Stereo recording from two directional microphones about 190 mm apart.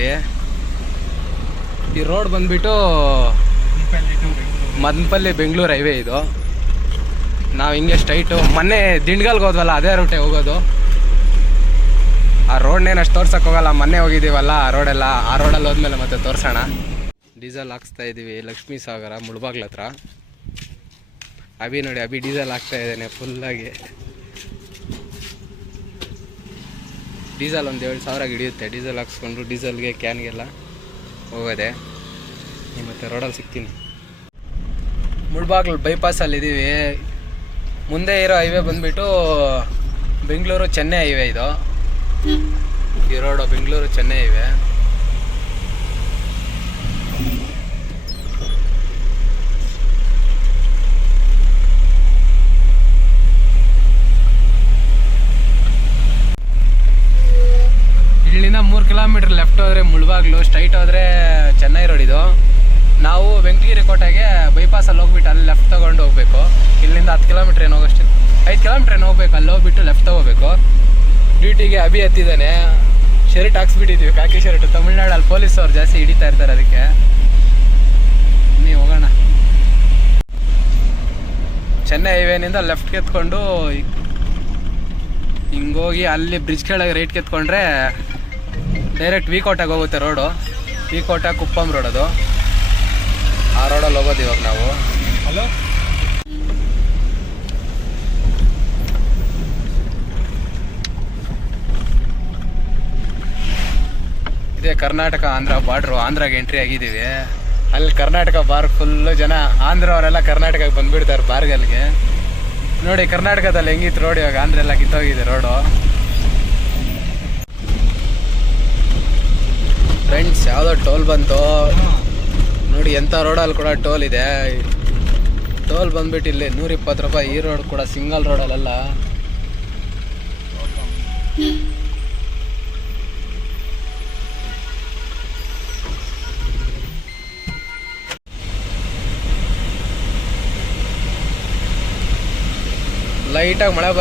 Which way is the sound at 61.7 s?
10° right (ahead or behind).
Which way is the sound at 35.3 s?
10° right (ahead or behind).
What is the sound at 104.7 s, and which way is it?
Speech, 5° right (ahead or behind).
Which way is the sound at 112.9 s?
25° right (ahead or behind).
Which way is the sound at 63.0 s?
5° right (ahead or behind).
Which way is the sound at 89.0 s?
5° right (ahead or behind).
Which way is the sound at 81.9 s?
15° right (ahead or behind).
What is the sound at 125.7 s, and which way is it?
Speech, 5° right (ahead or behind).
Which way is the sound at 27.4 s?
15° right (ahead or behind).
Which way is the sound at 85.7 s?
10° right (ahead or behind).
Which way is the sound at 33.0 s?
5° right (ahead or behind).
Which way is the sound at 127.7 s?
35° right (ahead or behind).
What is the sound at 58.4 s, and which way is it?
Speech, 10° right (ahead or behind).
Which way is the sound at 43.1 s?
5° right (ahead or behind).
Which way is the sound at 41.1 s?
5° right (ahead or behind).